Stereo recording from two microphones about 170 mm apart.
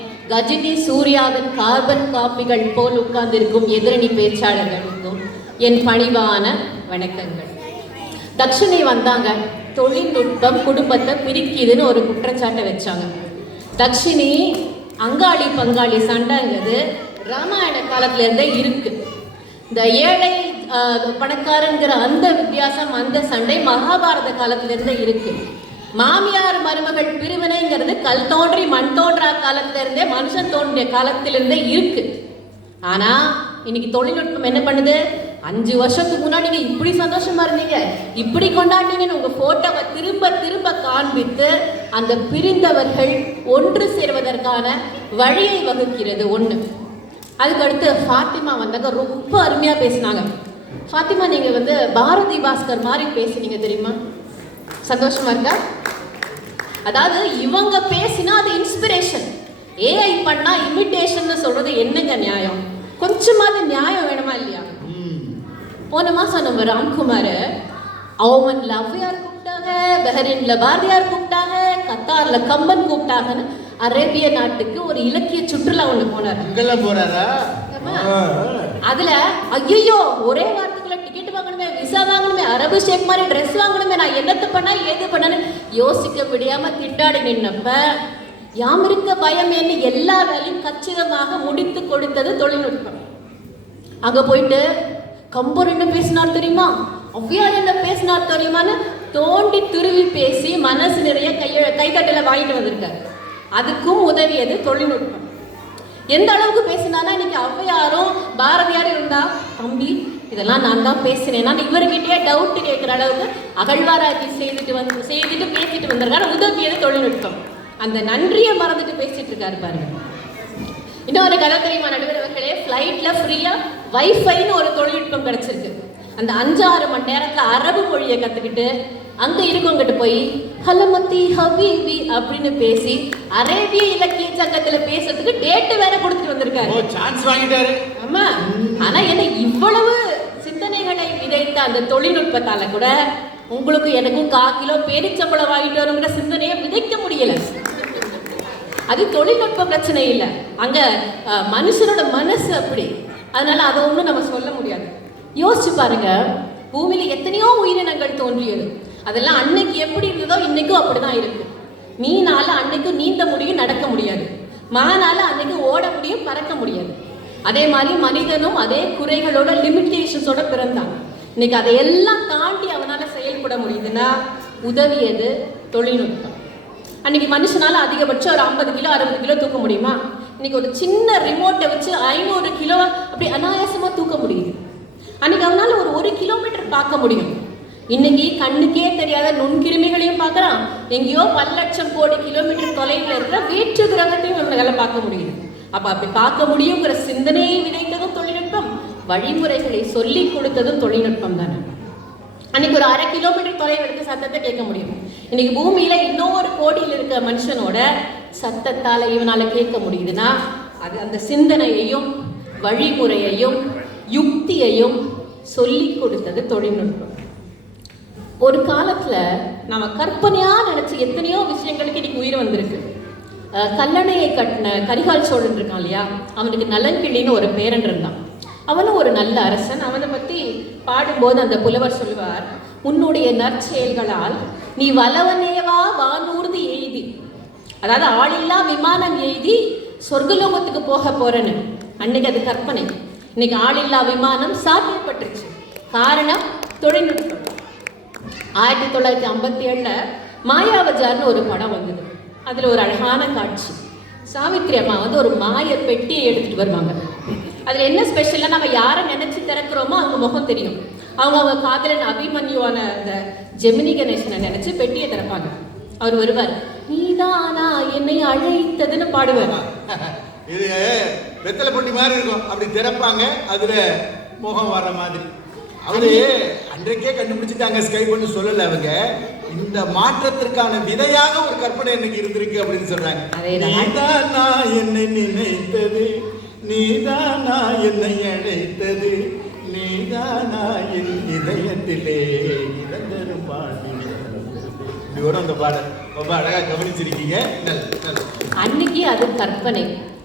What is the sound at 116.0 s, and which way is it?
A woman's voice, 30° left (ahead or behind).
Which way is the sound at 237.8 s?
30° left (ahead or behind).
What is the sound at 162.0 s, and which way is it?
A woman's voice, 30° left (ahead or behind).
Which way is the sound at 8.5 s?
30° left (ahead or behind).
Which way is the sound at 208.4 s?
30° left (ahead or behind).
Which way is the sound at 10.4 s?
30° left (ahead or behind).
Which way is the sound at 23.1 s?
30° left (ahead or behind).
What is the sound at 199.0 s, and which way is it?
A woman's voice, 35° left (ahead or behind).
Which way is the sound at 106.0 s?
30° left (ahead or behind).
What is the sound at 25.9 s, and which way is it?
A man's voice, 30° left (ahead or behind).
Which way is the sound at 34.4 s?
30° left (ahead or behind).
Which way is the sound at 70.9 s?
30° left (ahead or behind).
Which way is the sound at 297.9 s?
90° right.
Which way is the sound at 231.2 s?
30° left (ahead or behind).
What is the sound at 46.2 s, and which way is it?
A woman's voice, 30° left (ahead or behind).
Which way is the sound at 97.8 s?
30° left (ahead or behind).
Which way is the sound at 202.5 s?
30° left (ahead or behind).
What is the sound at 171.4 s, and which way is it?
A woman's voice, 30° left (ahead or behind).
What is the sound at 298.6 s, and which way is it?
A man's voice, 30° left (ahead or behind).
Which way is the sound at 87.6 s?
30° left (ahead or behind).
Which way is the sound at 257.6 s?
30° left (ahead or behind).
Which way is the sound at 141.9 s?
30° left (ahead or behind).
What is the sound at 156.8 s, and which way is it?
A woman's voice, 30° left (ahead or behind).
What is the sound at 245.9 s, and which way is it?
A woman's voice, 35° left (ahead or behind).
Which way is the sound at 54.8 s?
30° left (ahead or behind).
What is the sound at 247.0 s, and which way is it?
A man's voice, 90° right.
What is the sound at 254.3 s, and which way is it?
A woman's voice, 30° left (ahead or behind).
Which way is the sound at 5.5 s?
30° left (ahead or behind).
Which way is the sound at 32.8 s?
30° left (ahead or behind).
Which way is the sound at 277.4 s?
30° left (ahead or behind).